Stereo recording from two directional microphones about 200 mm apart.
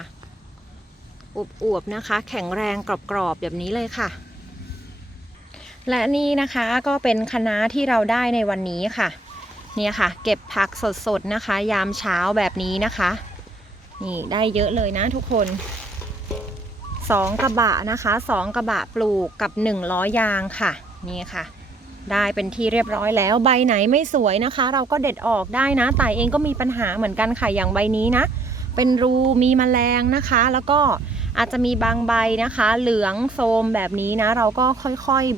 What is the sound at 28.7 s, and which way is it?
Speech, 20° right (ahead or behind).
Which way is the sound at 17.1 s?
10° right (ahead or behind).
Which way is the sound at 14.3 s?
25° right (ahead or behind).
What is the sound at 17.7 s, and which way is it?
Speech, 15° right (ahead or behind).